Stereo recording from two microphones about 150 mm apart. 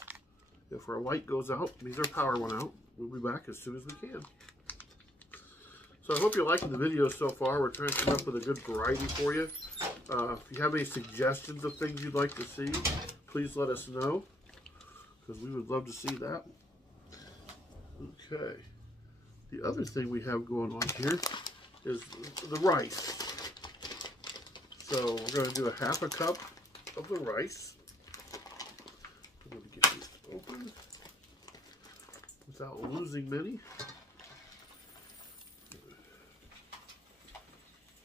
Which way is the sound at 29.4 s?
25° left (ahead or behind).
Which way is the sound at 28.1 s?
25° left (ahead or behind).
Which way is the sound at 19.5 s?
20° left (ahead or behind).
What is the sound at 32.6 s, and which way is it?
Speech, 20° left (ahead or behind).